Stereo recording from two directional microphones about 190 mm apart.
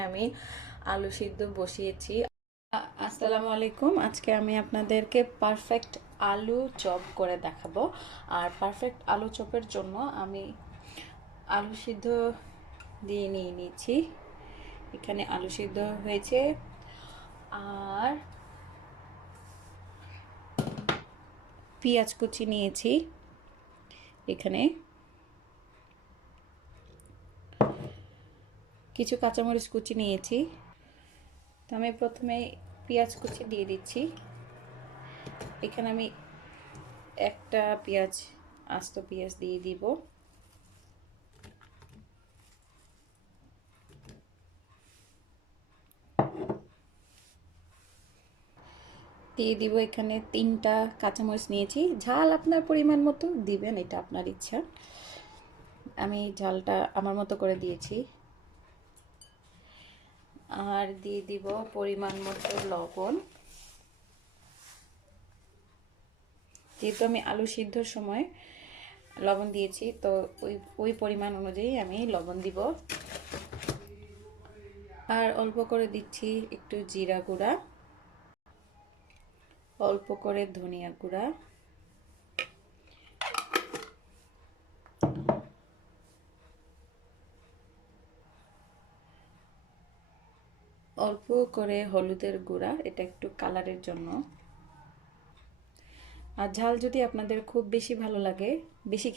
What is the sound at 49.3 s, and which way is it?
Speech, 25° right (ahead or behind).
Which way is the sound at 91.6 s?
45° right (ahead or behind).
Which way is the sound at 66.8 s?
40° right (ahead or behind).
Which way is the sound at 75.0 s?
40° right (ahead or behind).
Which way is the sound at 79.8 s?
40° right (ahead or behind).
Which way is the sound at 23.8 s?
35° right (ahead or behind).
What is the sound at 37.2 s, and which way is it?
Speech, 50° right (ahead or behind).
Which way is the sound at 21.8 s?
35° right (ahead or behind).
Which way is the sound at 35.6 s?
50° right (ahead or behind).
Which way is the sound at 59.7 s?
25° right (ahead or behind).